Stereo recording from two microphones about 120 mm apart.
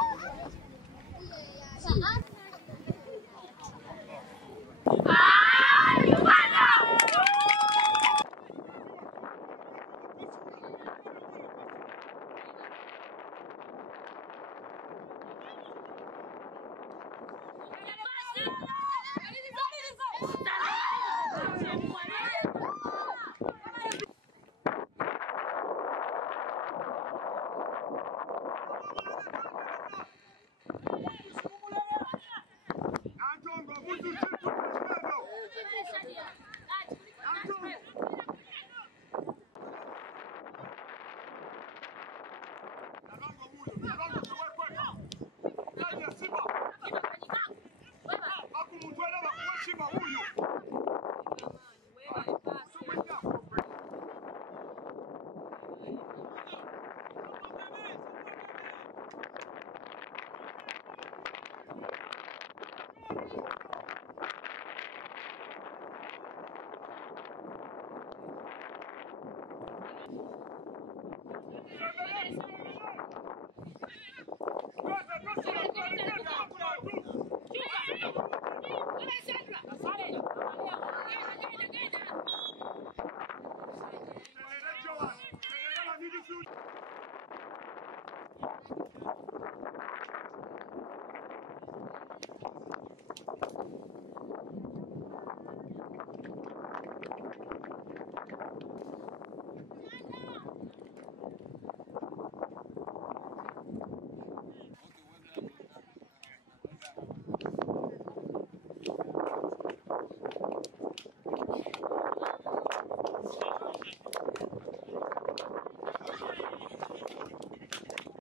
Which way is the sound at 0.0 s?
35° left (ahead or behind).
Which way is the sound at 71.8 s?
20° right (ahead or behind).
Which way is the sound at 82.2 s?
35° left (ahead or behind).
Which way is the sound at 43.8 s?
30° right (ahead or behind).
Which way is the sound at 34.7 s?
40° left (ahead or behind).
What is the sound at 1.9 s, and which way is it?
A child's voice, 30° left (ahead or behind).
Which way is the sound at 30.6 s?
40° left (ahead or behind).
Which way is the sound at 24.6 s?
25° left (ahead or behind).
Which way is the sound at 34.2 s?
60° left (ahead or behind).